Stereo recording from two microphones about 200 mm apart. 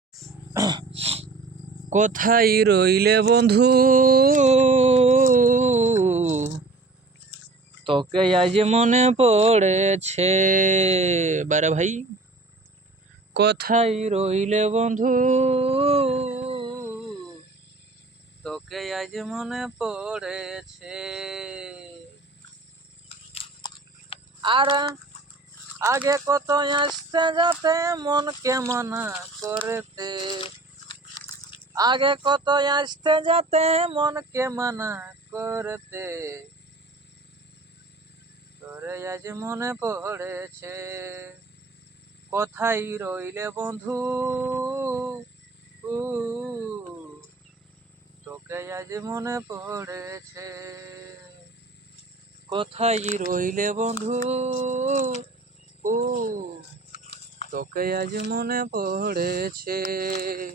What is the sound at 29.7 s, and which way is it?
Speech, 15° right (ahead or behind).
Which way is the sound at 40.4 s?
15° right (ahead or behind).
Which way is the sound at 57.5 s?
45° right (ahead or behind).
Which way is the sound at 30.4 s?
25° left (ahead or behind).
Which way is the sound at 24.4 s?
25° right (ahead or behind).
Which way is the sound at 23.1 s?
30° left (ahead or behind).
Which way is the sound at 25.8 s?
15° right (ahead or behind).